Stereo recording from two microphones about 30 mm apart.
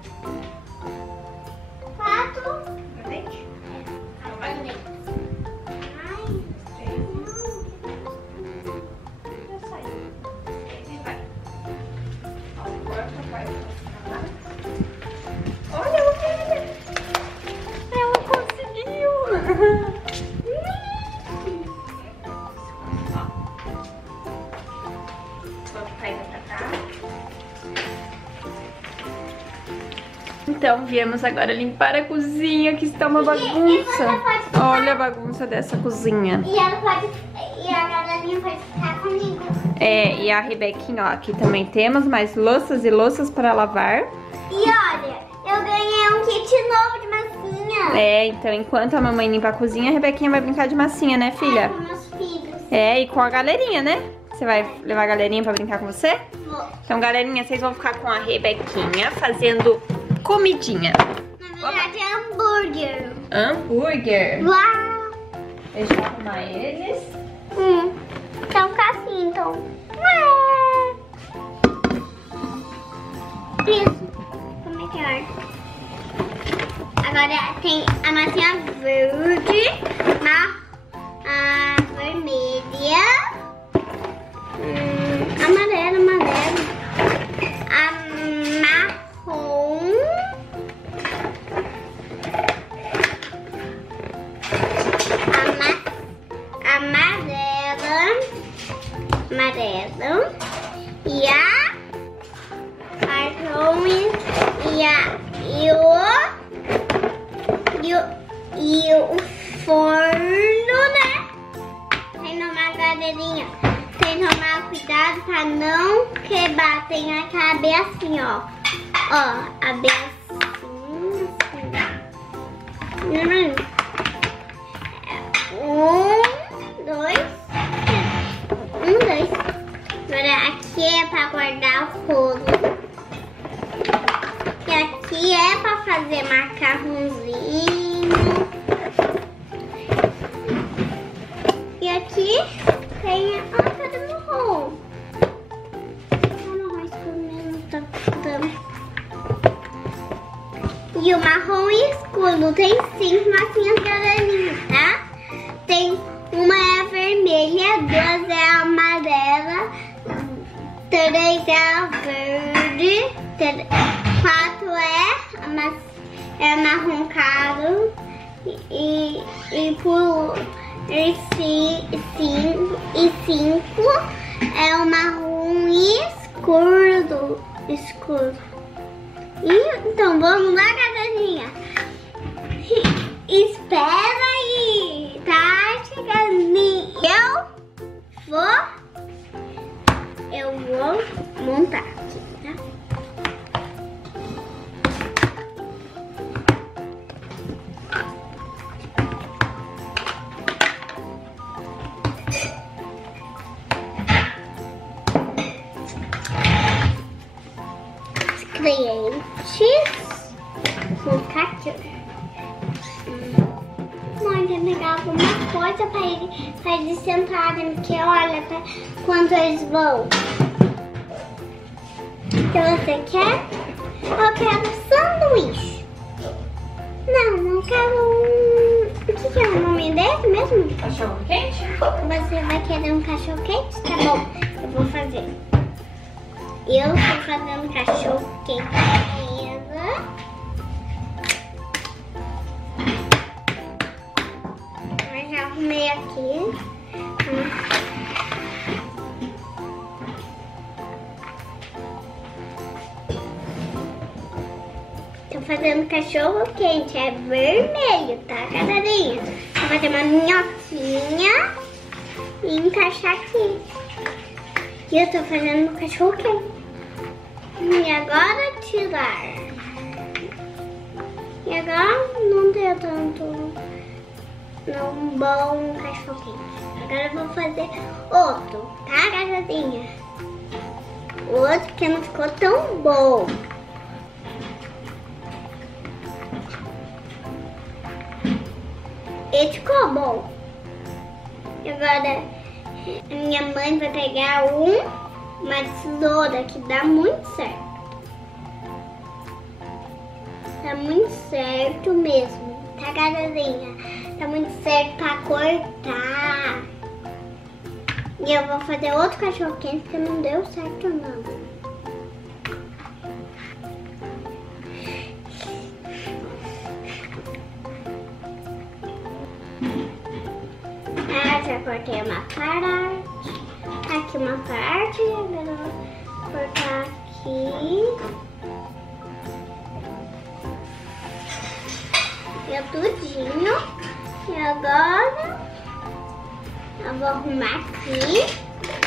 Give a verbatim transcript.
Pato. Verdade? É. Vai. Ai. Já saiu. Ele vai. Agora vai. Olha o que ela conseguiu. Então, viemos agora limpar a cozinha, que está uma bagunça. Olha a bagunça dessa cozinha. E ela pode, e a galerinha pode ficar comigo. É, e a Rebequinha, ó, aqui também temos mais louças e louças para lavar. E olha, eu ganhei um kit novo de massinha. É, então enquanto a mamãe limpa a cozinha, a Rebequinha vai brincar de massinha, né, filha? É, com meus filhos. É, e com a galerinha, né? Você vai levar a galerinha pra brincar com você? Vou. Então, galerinha, vocês vão ficar com a Rebequinha fazendo comidinha. Na verdade é hambúrguer. Hambúrguer? Uau! Deixa eu arrumar eles. Hum. Então fica assim, então. Ué. Isso. Como é que é? Agora tem a massinha verde, a, a vermelha, hum, amarela, amarela, a marrom. Amarelo e a marrom e a e o e o, e o forno, né? Tem que tomar, galerinha, tem que tomar cuidado pra não quebrar. Tem que abrir assim, ó, ó, abrir assim, assim. Um, dois. Um, dois. Agora aqui é pra guardar o rolo. E aqui é pra fazer macarrãozinho. E aqui tem a cadê meu rolo? Ah, não vai escuro, não tá dando. E o marrom escuro tem cinco massinhas galerinhas, tá? Tem uma é vermelha, duas é amarela, três é verde, três, quatro é, mas, é marrom claro e, e por e, cinco, e cinco é o marrom escuro. escuro. E, então vamos lá, galerinha. Espera aí, tá chegando eu. Vou, eu vou montar aqui, tá? Os clientes com cachorro. Mãe, eu pegava uma coisa para ele, para eles sentarem, porque olha tá, quando eles vão. O que você quer? Eu quero sanduíche. Não, não quero um... O que, que é o nome dele mesmo? Cachorro quente? Você vai querer um cachorro quente? Tá bom, eu vou fazer. Eu estou fazendo cachorro quente para ela. Eu já arrumei aqui. Hum. Tô fazendo cachorro quente, é vermelho, tá, galerinha? Vou fazer uma minhoquinha e encaixar aqui. E eu tô fazendo cachorro quente. E agora tirar. E agora não deu tanto um bom cachorro quente. Agora eu vou fazer outro, tá, galerinha? Outro que não ficou tão bom. Esse ficou bom. Agora minha mãe vai pegar um, uma tesoura que dá muito certo. Dá muito certo mesmo, tá, galerinha? Dá muito certo pra cortar. E eu vou fazer outro cachorro quente que não deu certo não. Ah, já cortei uma parte. Aqui uma parte. Agora eu vou cortar aqui. E tudinho. E agora eu vou arrumar aqui.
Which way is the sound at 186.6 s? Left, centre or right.
Right.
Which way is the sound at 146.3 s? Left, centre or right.
Centre.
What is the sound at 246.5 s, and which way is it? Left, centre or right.
Music, centre.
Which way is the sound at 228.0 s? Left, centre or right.
Centre.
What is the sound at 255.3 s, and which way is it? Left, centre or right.
A child's voice, centre.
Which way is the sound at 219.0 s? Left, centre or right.
Centre.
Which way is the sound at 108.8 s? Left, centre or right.
Centre.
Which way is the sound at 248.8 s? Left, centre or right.
Centre.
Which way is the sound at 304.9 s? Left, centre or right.
Centre.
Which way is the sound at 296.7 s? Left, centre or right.
Centre.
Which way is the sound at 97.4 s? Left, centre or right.
Centre.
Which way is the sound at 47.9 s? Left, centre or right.
Centre.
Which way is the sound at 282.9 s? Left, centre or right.
Centre.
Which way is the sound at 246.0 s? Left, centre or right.
Centre.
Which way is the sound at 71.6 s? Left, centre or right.
Right.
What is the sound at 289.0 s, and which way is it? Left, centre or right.
A child's voice, centre.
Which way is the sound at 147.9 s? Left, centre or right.
Centre.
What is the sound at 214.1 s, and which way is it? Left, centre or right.
A child's voice, centre.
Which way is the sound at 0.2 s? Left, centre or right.
Centre.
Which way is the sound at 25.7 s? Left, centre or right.
Centre.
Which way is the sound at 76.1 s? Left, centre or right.
Centre.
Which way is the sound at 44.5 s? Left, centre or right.
Centre.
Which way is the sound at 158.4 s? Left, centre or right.
Centre.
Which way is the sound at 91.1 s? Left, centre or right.
Centre.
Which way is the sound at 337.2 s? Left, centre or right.
Centre.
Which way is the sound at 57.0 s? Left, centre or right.
Right.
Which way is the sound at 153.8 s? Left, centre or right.
Centre.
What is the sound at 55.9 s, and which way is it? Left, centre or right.
Speech, centre.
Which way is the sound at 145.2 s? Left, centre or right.
Centre.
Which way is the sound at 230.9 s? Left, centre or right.
Centre.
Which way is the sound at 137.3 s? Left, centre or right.
Centre.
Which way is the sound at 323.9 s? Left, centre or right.
Centre.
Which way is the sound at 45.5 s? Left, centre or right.
Centre.